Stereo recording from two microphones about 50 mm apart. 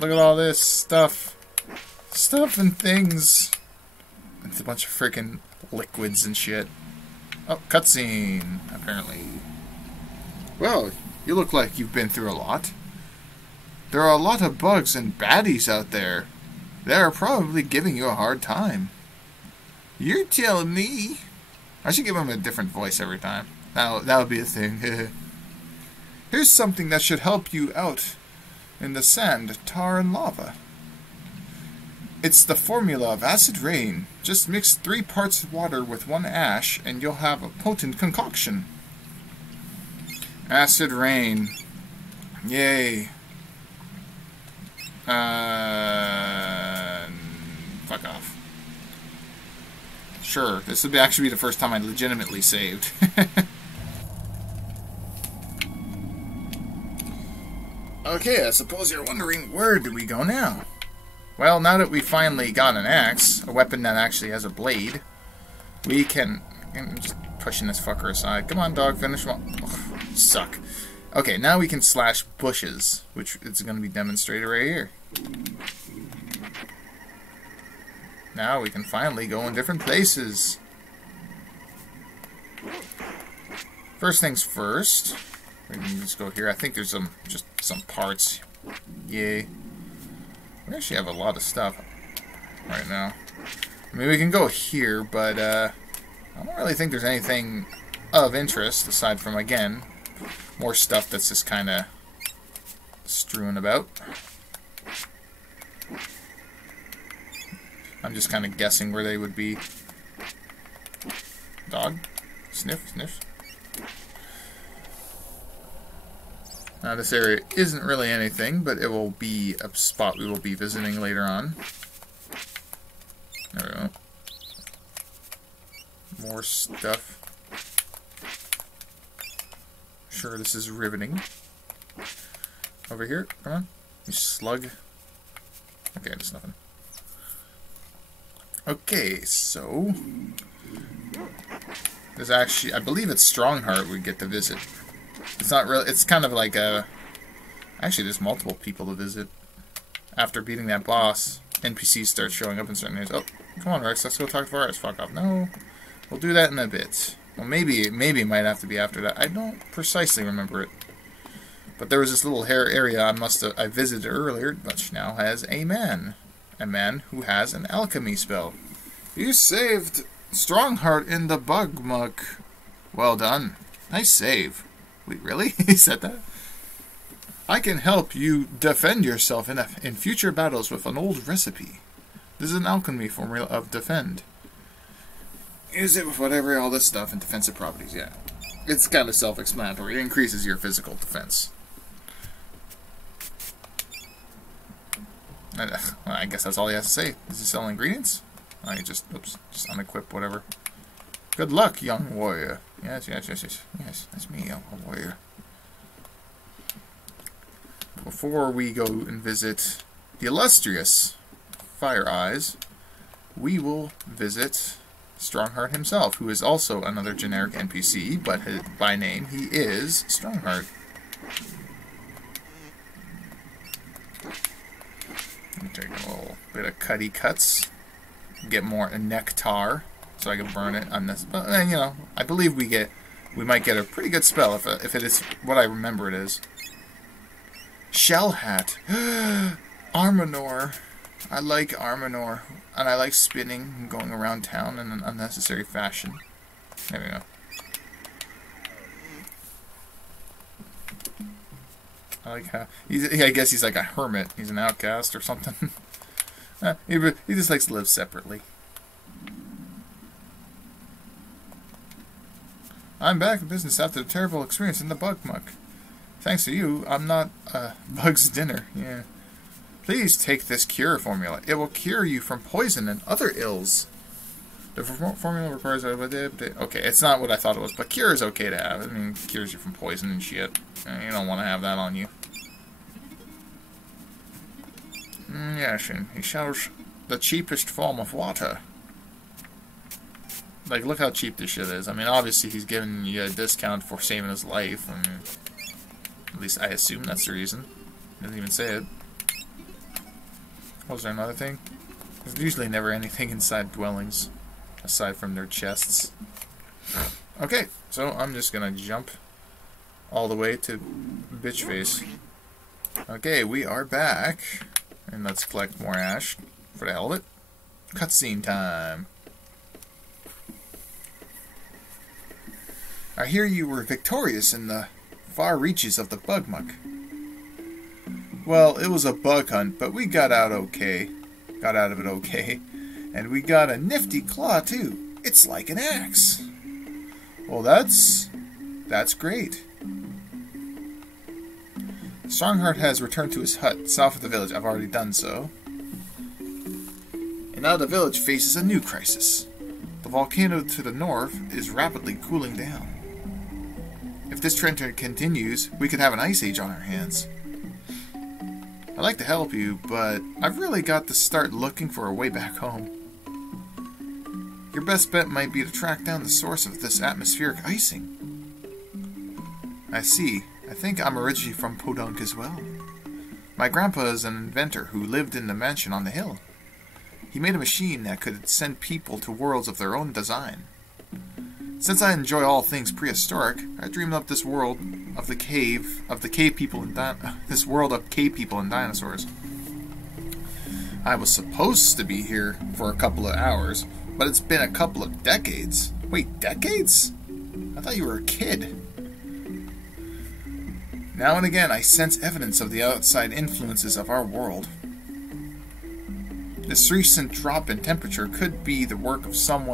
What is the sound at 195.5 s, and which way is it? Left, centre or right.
Speech, centre.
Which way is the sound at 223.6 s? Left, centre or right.
Centre.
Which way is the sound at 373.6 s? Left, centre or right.
Centre.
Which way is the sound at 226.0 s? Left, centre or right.
Centre.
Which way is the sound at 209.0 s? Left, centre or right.
Centre.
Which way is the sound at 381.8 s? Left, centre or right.
Centre.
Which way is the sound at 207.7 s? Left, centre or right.
Centre.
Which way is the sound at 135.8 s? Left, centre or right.
Centre.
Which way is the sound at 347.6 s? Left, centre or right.
Centre.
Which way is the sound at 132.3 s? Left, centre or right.
Centre.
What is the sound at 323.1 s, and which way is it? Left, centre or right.
Speech, centre.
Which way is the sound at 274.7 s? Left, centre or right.
Centre.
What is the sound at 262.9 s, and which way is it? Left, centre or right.
Speech, centre.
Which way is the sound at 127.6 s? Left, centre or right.
Centre.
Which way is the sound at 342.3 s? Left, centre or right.
Centre.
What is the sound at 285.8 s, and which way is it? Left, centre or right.
Speech, centre.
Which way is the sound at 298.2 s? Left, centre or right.
Centre.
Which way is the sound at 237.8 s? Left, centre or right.
Centre.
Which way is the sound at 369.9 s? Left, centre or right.
Centre.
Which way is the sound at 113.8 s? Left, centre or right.
Centre.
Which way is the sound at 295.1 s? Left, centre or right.
Centre.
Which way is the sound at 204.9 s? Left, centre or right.
Centre.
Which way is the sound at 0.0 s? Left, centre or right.
Centre.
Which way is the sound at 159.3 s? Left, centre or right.
Centre.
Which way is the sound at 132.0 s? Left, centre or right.
Centre.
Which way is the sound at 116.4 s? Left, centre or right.
Centre.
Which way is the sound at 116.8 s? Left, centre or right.
Centre.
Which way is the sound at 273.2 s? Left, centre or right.
Centre.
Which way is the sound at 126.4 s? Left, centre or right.
Centre.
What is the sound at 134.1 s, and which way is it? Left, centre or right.
Speech, centre.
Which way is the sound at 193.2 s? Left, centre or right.
Centre.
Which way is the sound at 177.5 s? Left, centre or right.
Centre.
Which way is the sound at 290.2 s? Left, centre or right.
Centre.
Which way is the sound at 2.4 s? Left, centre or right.
Centre.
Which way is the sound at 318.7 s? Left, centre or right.
Centre.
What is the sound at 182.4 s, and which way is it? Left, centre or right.
Speech, centre.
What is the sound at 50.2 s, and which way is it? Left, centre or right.
Speech, centre.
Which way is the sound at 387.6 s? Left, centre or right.
Centre.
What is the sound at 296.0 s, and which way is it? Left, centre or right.
Speech, centre.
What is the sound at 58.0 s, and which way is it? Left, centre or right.
Speech, centre.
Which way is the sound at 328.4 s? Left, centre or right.
Centre.